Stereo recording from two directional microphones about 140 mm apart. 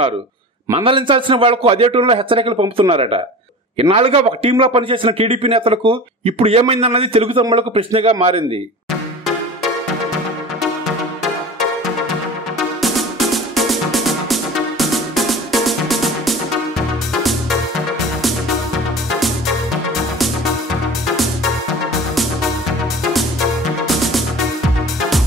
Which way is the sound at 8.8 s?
Centre (ahead or behind).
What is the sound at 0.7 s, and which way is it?
A man's voice, 40° right (ahead or behind).